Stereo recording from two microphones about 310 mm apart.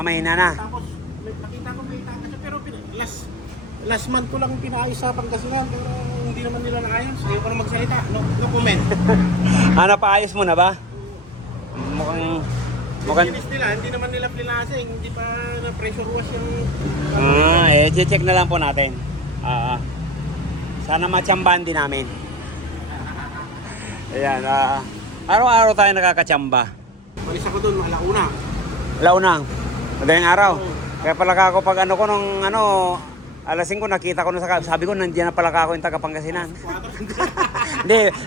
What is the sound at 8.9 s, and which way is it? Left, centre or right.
Speech, centre.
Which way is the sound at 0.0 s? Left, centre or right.
Centre.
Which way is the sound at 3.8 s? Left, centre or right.
Right.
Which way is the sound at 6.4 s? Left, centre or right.
Right.